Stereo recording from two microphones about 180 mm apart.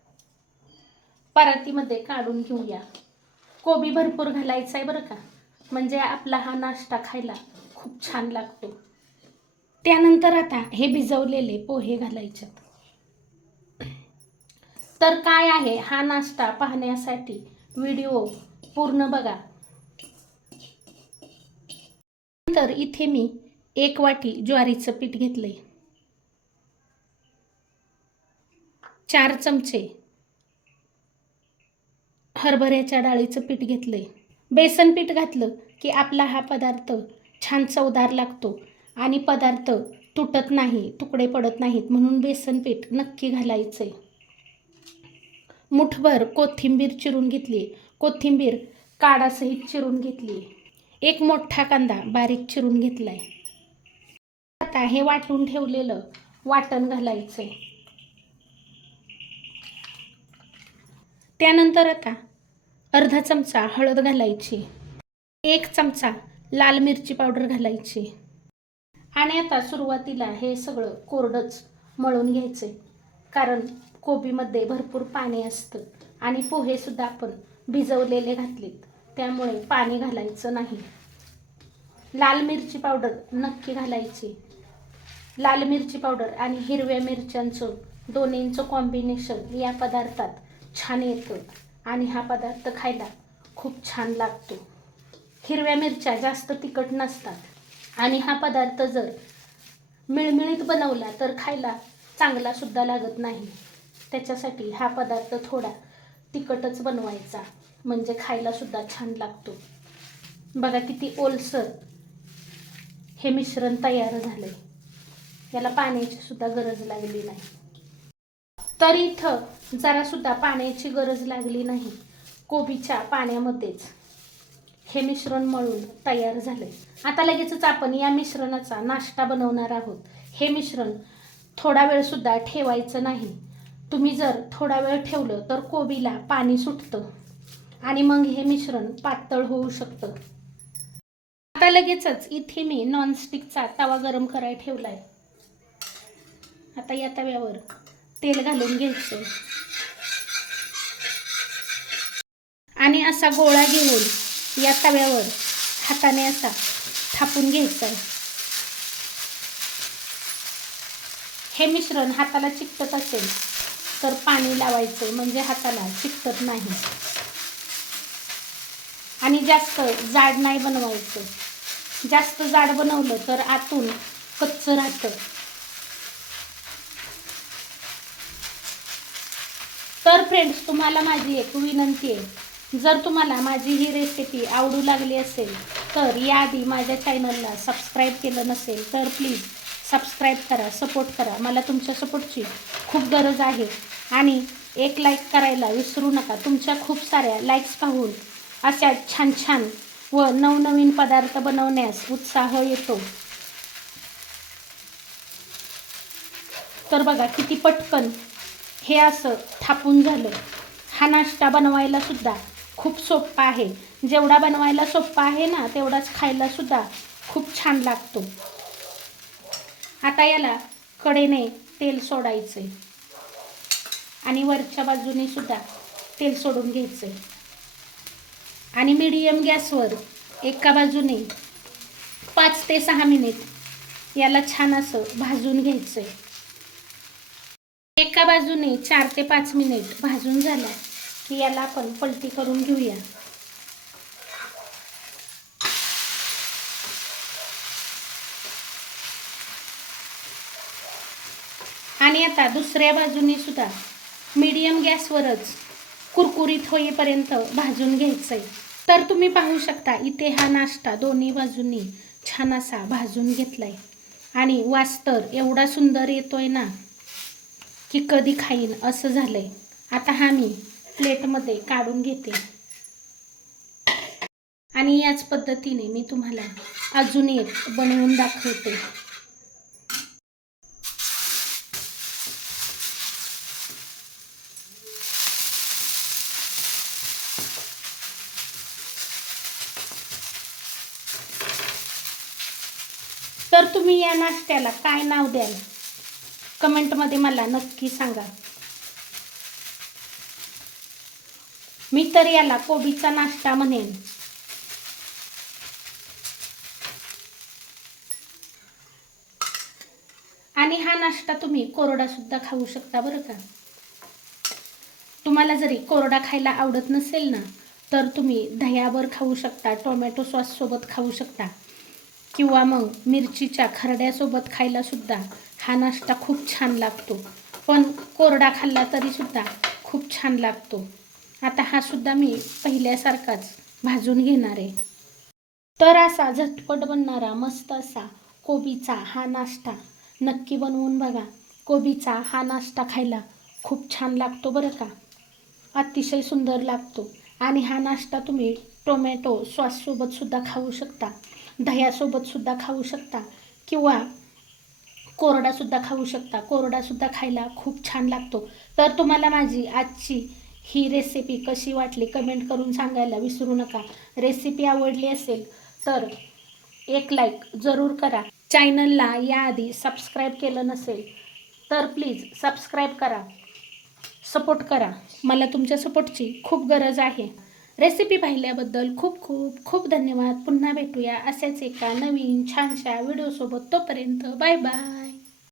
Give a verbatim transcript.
परातीमध्ये काढून घेऊया. कोबी भरपूर घालायचा आहे बरं का, म्हणजे आपला हा नाश्ता खायला खूप छान लागतो. त्यानंतर आता हे भिजवलेले पोहे घालायचे. तर काय आहे हा नाश्ता पाहण्यासाठी व्हिडिओ पूर्ण बघा. तर इथे मी एक वाटी ज्वारीचं पीठ घेतलंय, चार चमचे हरभऱ्याच्या डाळीचं पीठ घेतलंय. बेसन पीठ घातलं की आपला हा पदार्थ छान चवदार लागतो आणि पदार्थ तुटत नाही, तुकडे पडत नाहीत, म्हणून बेसन पीठ नक्की घालायचं आहे. मुठभर कोथिंबीर चिरून घेतली, कोथिंबीर काडासहित चिरून घेतली. एक मोठा कांदा बारीक चिरून घेतलाय. आता हे वाटून ठेवलेलं वाटण घालायचं. त्यानंतर आता अर्धा चमचा हळद घालायची, एक चमचा लाल मिरची पावडर घालायची आणि आता सुरुवातीला हे सगळं कोरडंच मळून घ्यायचं, कारण कोबीमध्ये भरपूर पाणी असतं आणि पोहेसुद्धा आपण भिजवलेले घातलेत, त्यामुळे पाणी घालायचं नाही. लाल मिरची पावडर नक्की घालायची. लाल मिरची पावडर आणि हिरव्या मिरच्यांचं दोन्हींचं कॉम्बिनेशन या पदार्थात छान येतं आणि हा पदार्थ खायला खूप छान लागतो. हिरव्या मिरच्या जास्त तिखट नसतात आणि हा पदार्थ जर मिळमिळीत बनवला तर खायला चांगला सुद्धा लागत नाही. त्याच्यासाठी हा पदार्थ थोडा तिखटच बनवायचा, म्हणजे खायला सुद्धा छान लागतो. बघा किती ओलसर हे मिश्रण तयार झालंय, याला पाण्याची सुद्धा गरज लागली नाही. तर इथं जरा सुद्धा पाण्याची गरज लागली नाही, कोबीच्या पाण्यामध्येच हे मिश्रण मळून तयार झालंय. आता लगेचच आपण या मिश्रणाचा नाश्ता बनवणार आहोत. हे मिश्रण थोडा वेळ सुद्धा ठेवायचं नाही. तुम्ही जर थोडा वेळ ठेवलं तर कोबीला पाणी सुटतं आणि मग हे मिश्रण पातळ होऊ शकतं. आता लगेचच इथे मी नॉनस्टिकचा तवा गरम करायला ठेवलाय. आता या तव्यावर तेल घालून घ्यायचं आणि असा गोळा घेऊन या तव्यावर हाताने असा थापून घ्यायचा आहे. हे मिश्रण हाताला चिकटत असेल तर पाणी लावायचं, म्हणजे हाताला चिकटत नाही. आणि जास्त जाड नाही बनवायचं, जास्त जाड बनवलं तर आतून कच्चं राहतं. तर फ्रेंड्स, तुम्हाला माझी एक विनंती आहे, जर तुम्हाला माझी ही रेसिपी आवडू लागली असेल तर याआधी माझ्या चॅनलला सबस्क्राईब केलं नसेल तर प्लीज सबस्क्राईब करा, सपोर्ट करा. मला तुमच्या सपोर्टची खूप गरज आहे आणि एक लाईक करायला विसरू नका. तुमच्या खूप साऱ्या लाईक्स पाहून अशा छान छान व नवनवीन पदार्थ बनवण्यास उत्साह येतो. तर बघा किती पटकन हे असं थापून झालं. हा नाश्ता बनवायला सुद्धा खूप सोपा आहे. जेवढा बनवायला सोपा आहे ना तेवढाच खायला सुद्धा खूप छान लागतो. आता याला कडेने तेल सोडायचे आणि वरच्या बाजूने सुद्धा तेल सोडून घ्यायचे आणि मीडियम गॅसवर एका बाजूने पाच ते सहा मिनिट याला छान असं भाजून घ्यायचे. एका बाजूने चार ते पाच मिनिट भाजून झाला की याला आपण पलटी करून घेऊया. आणि आता दुसऱ्या बाजूने सुद्धा मीडियम गॅसवरच कुरकुरीत होईपर्यंत भाजून घ्यायचं आहे. तर तुम्ही पाहू शकता इथे हा नाश्ता दोन्ही बाजूंनी छान असा भाजून घेतला आहे आणि वास तर एवढा सुंदर येतोय ना की कधी खाईन असं झालं आहे. आता हा मी प्लेटमध्ये काढून घेते आणि याच पद्धतीने मी तुम्हाला अजून एक बनवून दाखवते. तर तुम्ही या नाश्त्याला काय नाव द्याल कमेंटमध्ये मला नक्की सांगा. मी तर याला कोबीचा नाश्ता म्हणेन. आणि हा नाश्ता तुम्ही कोरडा सुद्धा खाऊ शकता बरं का. तुम्हाला जरी कोरडा खायला आवडत नसेल ना तर तुम्ही दह्यावर खाऊ शकता, टोमॅटो सॉस सोबत खाऊ शकता किंवा मग मिरचीच्या खरड्यासोबत खायला सुद्धा हा नाश्ता खूप छान लागतो. पण कोरडा खाल्ला तरी सुद्धा खूप छान लागतो. आता हा सुद्धा मी पहिल्यासारखाच भाजून घेणार आहे. तर असा झटपट बनणारा मस्त असा कोबीचा हा नाश्ता नक्की बनवून बघा. कोबीचा हा नाश्ता खायला खूप छान लागतो बरं का, अतिशय सुंदर लागतो. आणि हा नाश्ता तुम्ही टोमॅटो सॉससोबत सुद्धा खाऊ शकता, दह्यासोबत सुद्धा खाऊ शकता किंवा कोरडासुद्धा खाऊ शकता. कोरडासुद्धा खायला खूप छान लागतो. तर तुम्हाला माझी आजची ही रेसिपी कशी वाटली कमेंट करून सांगायला विसरू नका. रेसिपी आवडली असेल तर एक लाईक जरूर करा. चॅनलला याआधी सबस्क्राईब केलं नसेल तर प्लीज सबस्क्राईब करा, सपोर्ट करा. मला तुमच्या सपोर्टची खूप गरज आहे. रेसिपी पाहिल्याबद्दल खूप खूप खूप धन्यवाद. पुन्हा भेटूया असेच एका नवीन छानशा व्हिडिओसोबत. तोपर्यंत बाय बाय.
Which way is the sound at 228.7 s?
50° right (ahead or behind).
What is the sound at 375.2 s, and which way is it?
A woman's voice, 45° right (ahead or behind).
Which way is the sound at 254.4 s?
50° right (ahead or behind).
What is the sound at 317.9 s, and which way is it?
A woman's voice, 50° right (ahead or behind).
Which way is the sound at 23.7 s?
50° right (ahead or behind).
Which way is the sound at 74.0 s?
10° right (ahead or behind).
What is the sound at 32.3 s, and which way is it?
A woman's voice, 55° right (ahead or behind).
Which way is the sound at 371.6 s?
10° right (ahead or behind).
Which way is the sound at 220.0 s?
55° right (ahead or behind).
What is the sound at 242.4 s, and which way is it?
Speech, 40° right (ahead or behind).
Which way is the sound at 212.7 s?
30° right (ahead or behind).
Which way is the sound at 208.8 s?
35° right (ahead or behind).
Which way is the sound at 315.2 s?
45° right (ahead or behind).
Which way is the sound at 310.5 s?
50° right (ahead or behind).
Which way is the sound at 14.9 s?
20° right (ahead or behind).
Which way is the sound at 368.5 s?
50° right (ahead or behind).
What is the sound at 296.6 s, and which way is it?
Frying, 30° right (ahead or behind).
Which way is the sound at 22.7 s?
50° right (ahead or behind).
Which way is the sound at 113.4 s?
15° right (ahead or behind).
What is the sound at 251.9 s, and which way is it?
A woman's voice, 45° right (ahead or behind).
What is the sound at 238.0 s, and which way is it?
Speech, 60° right (ahead or behind).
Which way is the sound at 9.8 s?
55° right (ahead or behind).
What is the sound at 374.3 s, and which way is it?
A woman's voice, 20° right (ahead or behind).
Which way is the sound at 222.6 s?
50° right (ahead or behind).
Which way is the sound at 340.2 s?
40° right (ahead or behind).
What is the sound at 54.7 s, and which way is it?
A woman's voice, 50° right (ahead or behind).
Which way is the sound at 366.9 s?
25° right (ahead or behind).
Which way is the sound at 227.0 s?
40° right (ahead or behind).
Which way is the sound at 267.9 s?
55° right (ahead or behind).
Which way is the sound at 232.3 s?
45° right (ahead or behind).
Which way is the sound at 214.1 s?
35° right (ahead or behind).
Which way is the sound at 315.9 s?
50° right (ahead or behind).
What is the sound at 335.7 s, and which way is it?
Speech, 40° right (ahead or behind).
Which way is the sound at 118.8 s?
20° right (ahead or behind).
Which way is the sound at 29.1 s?
55° right (ahead or behind).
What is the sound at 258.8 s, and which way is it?
A woman's voice, 55° right (ahead or behind).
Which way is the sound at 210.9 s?
35° right (ahead or behind).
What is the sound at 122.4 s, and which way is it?
A woman's voice, 15° right (ahead or behind).